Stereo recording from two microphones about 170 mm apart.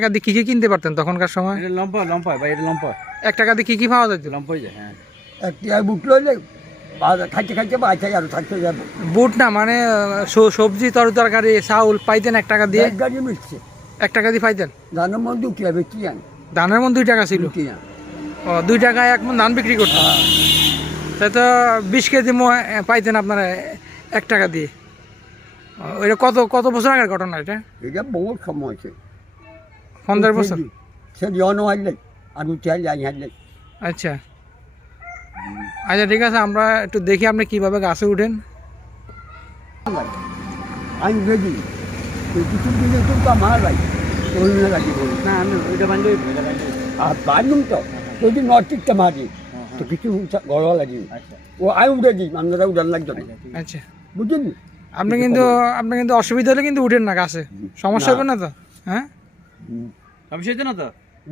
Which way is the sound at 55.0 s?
10° right (ahead or behind).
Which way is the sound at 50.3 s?
30° right (ahead or behind).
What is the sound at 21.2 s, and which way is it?
Speech, 20° right (ahead or behind).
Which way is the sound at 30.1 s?
15° right (ahead or behind).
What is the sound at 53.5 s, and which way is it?
Speech, 5° right (ahead or behind).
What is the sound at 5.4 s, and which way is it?
Speech, 20° right (ahead or behind).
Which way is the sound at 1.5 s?
90° right.